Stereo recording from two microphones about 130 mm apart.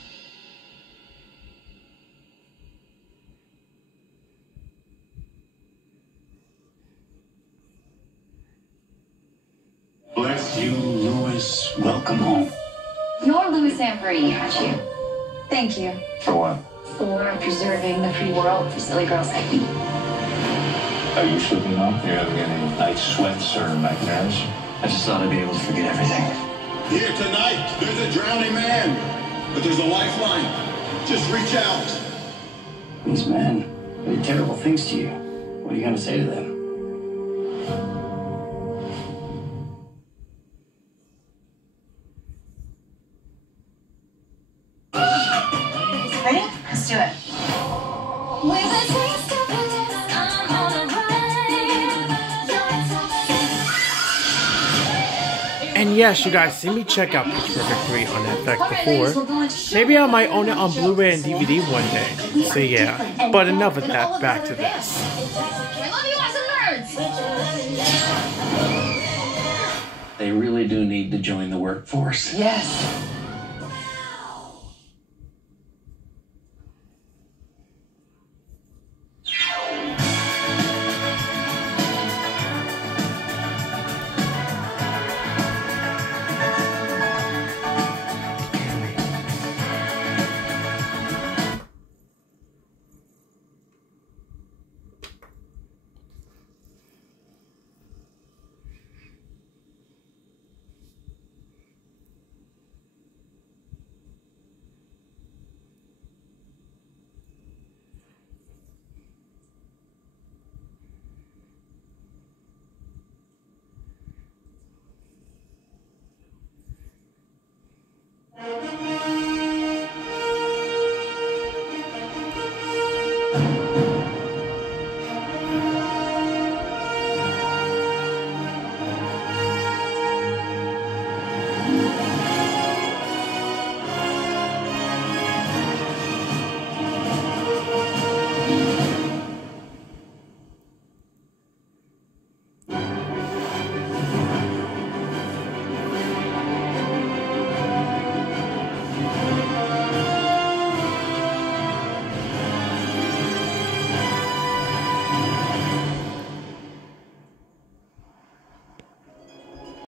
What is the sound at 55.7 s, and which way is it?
Music, 35° left (ahead or behind).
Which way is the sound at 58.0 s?
25° left (ahead or behind).